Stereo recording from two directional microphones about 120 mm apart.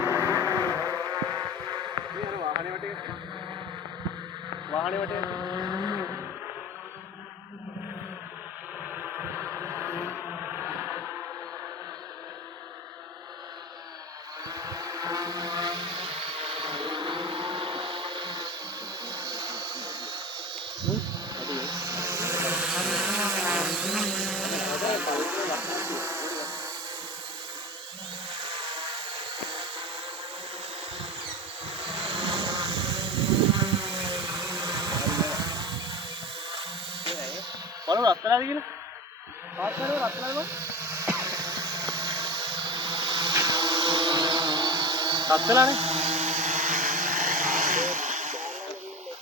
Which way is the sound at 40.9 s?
20° right (ahead or behind).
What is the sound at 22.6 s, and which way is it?
Insect, 5° right (ahead or behind).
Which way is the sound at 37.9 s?
30° right (ahead or behind).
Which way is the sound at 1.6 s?
35° right (ahead or behind).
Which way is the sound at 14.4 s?
30° right (ahead or behind).